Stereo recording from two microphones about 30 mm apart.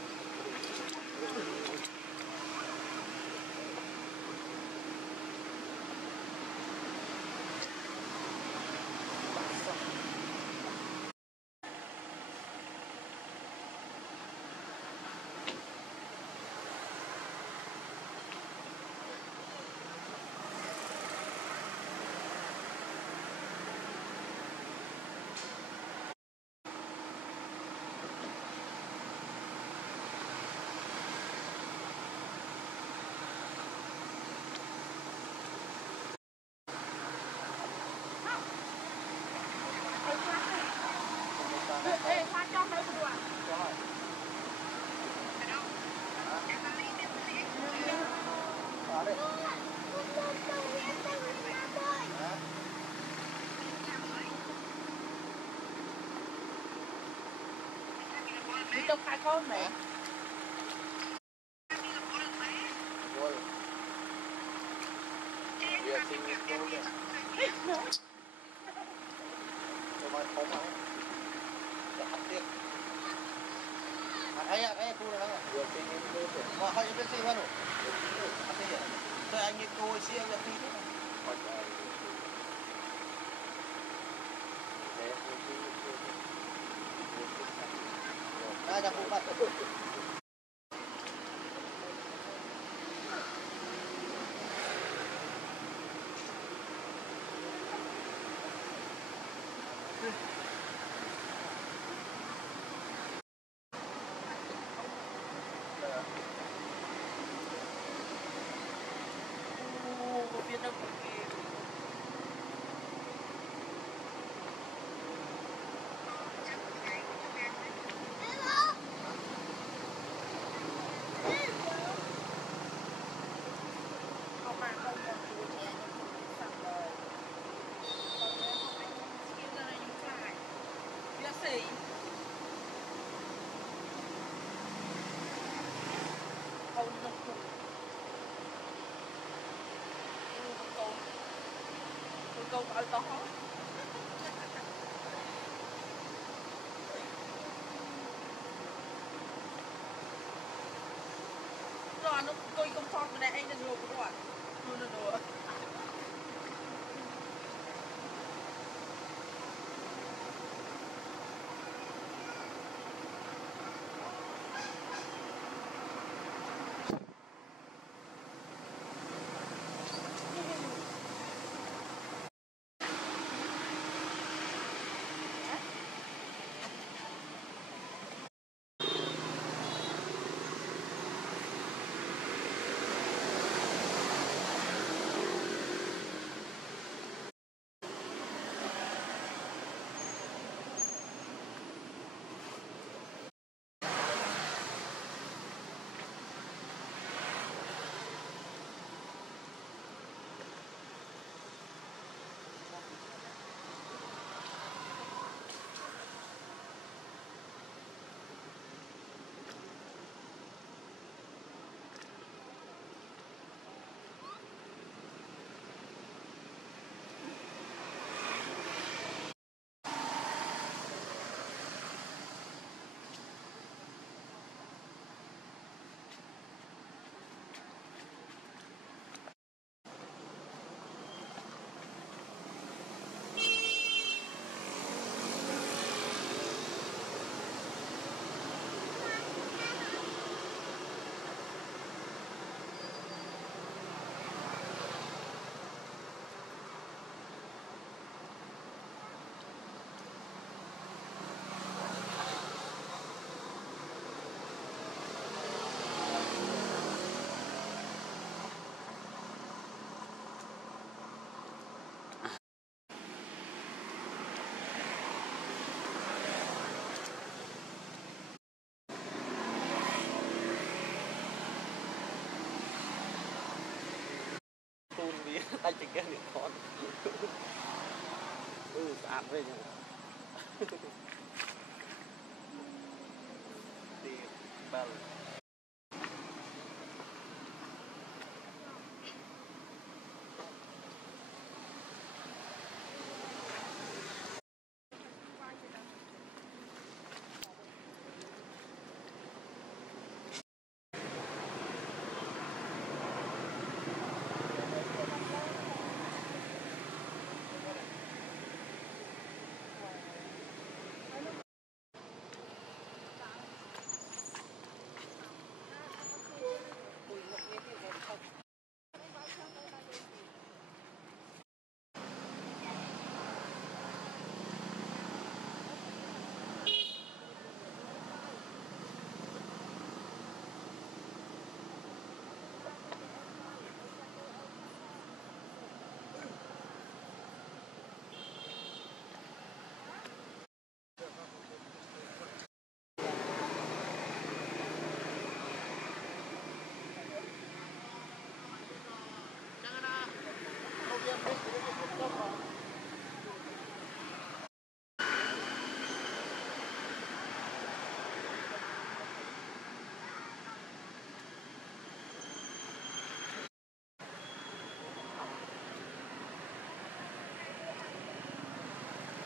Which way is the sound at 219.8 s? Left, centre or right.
Right.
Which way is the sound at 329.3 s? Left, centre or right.
Right.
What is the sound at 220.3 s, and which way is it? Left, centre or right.
Vehicle, right.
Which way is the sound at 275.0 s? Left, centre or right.
Right.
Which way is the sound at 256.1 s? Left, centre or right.
Right.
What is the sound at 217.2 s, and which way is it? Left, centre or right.
Waves, centre.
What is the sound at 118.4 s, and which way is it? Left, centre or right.
Children playing, centre.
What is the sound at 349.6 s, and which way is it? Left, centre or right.
Boat, left.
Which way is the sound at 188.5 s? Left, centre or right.
Right.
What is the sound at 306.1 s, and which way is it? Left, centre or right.
Air conditioning, right.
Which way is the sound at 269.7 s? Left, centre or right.
Right.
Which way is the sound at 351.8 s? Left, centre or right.
Centre.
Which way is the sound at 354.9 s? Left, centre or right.
Left.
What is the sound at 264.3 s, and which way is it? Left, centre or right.
Vehicle, right.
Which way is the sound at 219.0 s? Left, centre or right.
Centre.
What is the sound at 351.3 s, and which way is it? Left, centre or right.
Vehicle, left.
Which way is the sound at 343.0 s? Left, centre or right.
Left.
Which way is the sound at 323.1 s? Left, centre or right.
Right.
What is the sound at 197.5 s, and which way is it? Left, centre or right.
Vehicle, right.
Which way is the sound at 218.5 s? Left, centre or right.
Right.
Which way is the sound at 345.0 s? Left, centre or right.
Left.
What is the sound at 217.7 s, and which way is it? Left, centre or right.
Vehicle, right.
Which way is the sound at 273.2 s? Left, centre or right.
Right.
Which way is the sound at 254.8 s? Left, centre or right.
Centre.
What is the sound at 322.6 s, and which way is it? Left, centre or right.
Vehicle, right.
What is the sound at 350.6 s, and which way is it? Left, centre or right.
Vehicle, left.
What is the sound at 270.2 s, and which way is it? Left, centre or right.
Vehicle, right.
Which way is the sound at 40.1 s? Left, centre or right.
Right.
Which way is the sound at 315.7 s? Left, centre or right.
Right.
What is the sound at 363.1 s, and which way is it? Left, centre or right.
Vehicle, left.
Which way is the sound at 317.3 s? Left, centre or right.
Right.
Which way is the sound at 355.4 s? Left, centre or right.
Centre.